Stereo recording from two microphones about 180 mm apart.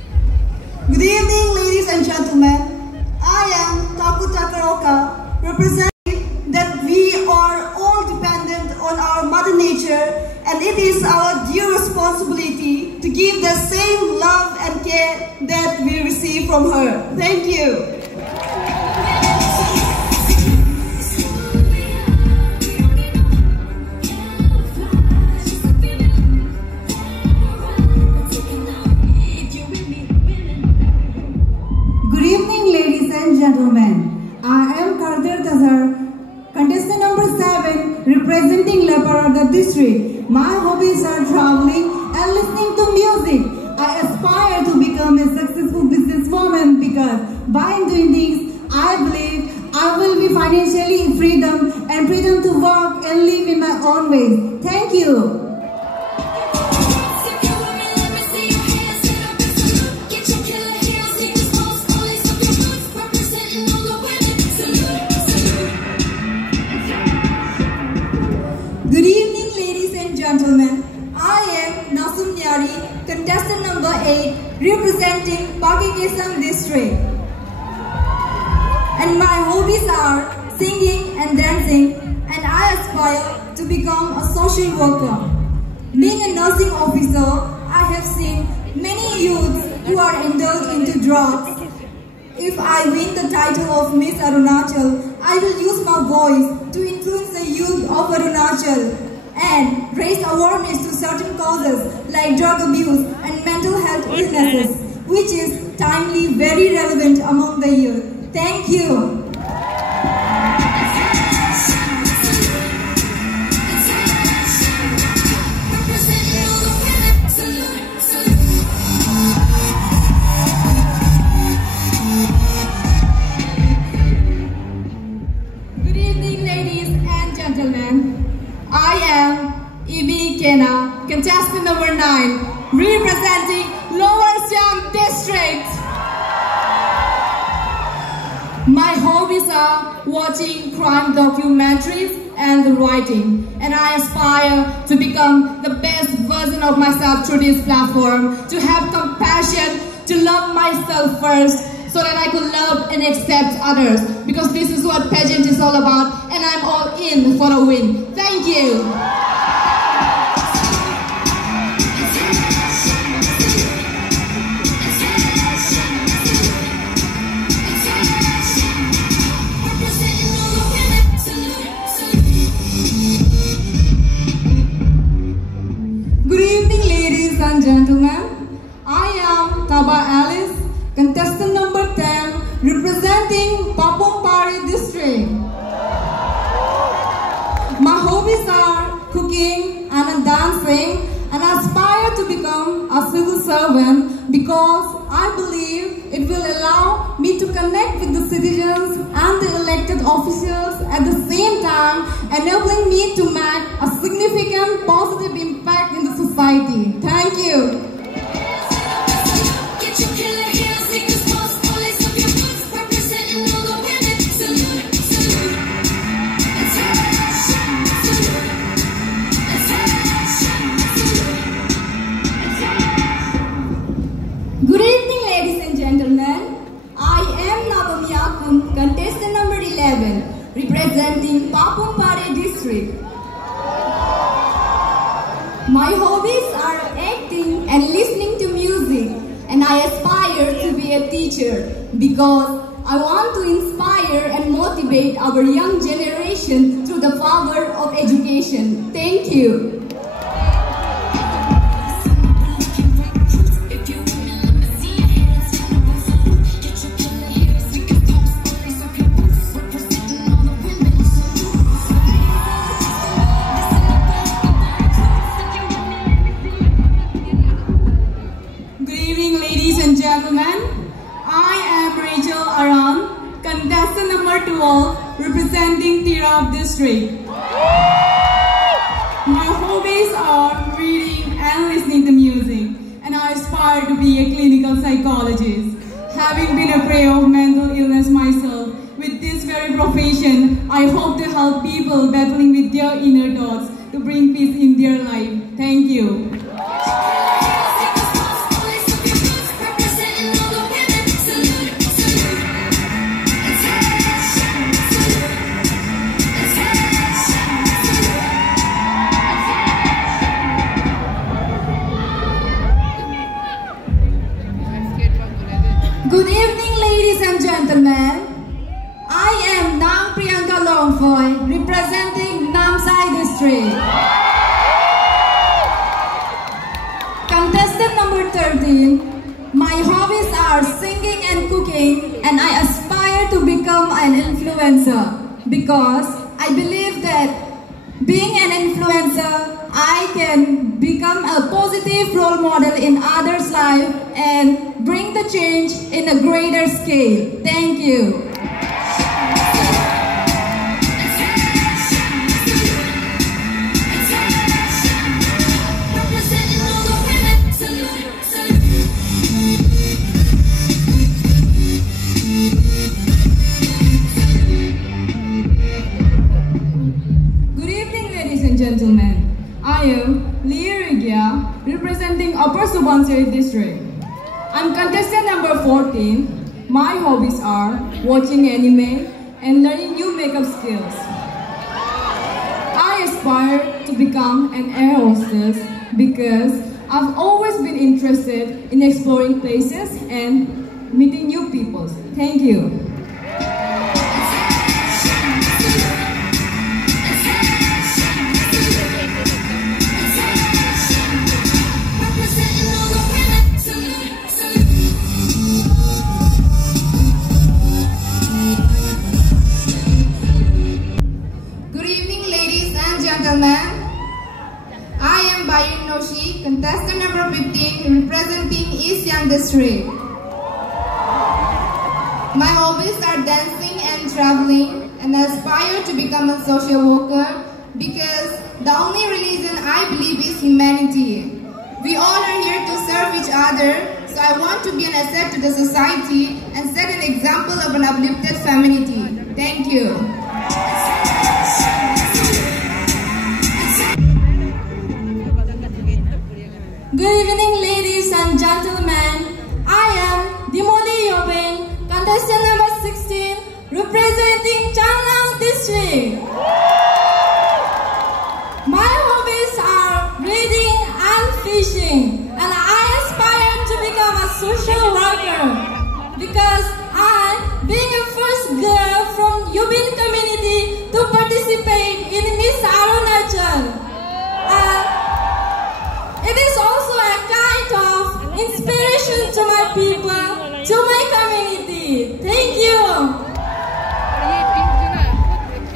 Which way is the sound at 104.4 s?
55° right (ahead or behind).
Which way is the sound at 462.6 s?
40° right (ahead or behind).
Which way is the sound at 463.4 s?
35° right (ahead or behind).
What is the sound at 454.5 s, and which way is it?
Singing, 40° right (ahead or behind).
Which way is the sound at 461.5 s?
35° right (ahead or behind).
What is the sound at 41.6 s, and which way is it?
Music, 35° right (ahead or behind).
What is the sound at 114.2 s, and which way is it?
Music, 25° right (ahead or behind).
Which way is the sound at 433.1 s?
40° right (ahead or behind).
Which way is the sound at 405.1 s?
20° right (ahead or behind).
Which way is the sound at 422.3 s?
35° right (ahead or behind).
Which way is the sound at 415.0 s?
35° right (ahead or behind).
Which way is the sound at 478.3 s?
35° right (ahead or behind).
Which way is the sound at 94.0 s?
65° right (ahead or behind).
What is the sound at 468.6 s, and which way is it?
Female singing, 35° right (ahead or behind).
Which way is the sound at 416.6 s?
35° right (ahead or behind).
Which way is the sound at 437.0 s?
75° right (ahead or behind).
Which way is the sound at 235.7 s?
40° right (ahead or behind).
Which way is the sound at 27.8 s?
25° right (ahead or behind).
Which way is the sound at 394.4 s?
70° right (ahead or behind).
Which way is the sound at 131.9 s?
55° right (ahead or behind).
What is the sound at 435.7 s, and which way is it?
A woman's voice, 40° right (ahead or behind).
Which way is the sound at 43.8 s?
35° right (ahead or behind).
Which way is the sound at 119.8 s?
55° right (ahead or behind).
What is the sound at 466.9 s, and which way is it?
Music, 35° right (ahead or behind).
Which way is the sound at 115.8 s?
25° right (ahead or behind).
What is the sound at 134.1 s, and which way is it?
Music, 55° right (ahead or behind).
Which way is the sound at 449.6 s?
35° right (ahead or behind).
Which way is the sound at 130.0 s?
55° right (ahead or behind).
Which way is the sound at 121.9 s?
30° right (ahead or behind).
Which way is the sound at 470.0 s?
35° right (ahead or behind).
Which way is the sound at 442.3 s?
70° right (ahead or behind).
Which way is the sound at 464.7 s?
40° right (ahead or behind).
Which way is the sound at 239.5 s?
35° right (ahead or behind).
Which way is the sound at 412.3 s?
35° right (ahead or behind).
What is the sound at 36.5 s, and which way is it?
Music, 30° right (ahead or behind).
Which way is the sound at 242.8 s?
35° right (ahead or behind).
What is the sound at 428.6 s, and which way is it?
A woman's voice, 35° right (ahead or behind).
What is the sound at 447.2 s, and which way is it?
Music, 65° right (ahead or behind).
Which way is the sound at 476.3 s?
35° right (ahead or behind).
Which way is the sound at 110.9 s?
60° right (ahead or behind).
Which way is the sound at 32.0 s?
30° right (ahead or behind).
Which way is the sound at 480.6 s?
35° right (ahead or behind).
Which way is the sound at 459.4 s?
40° right (ahead or behind).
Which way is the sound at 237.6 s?
35° right (ahead or behind).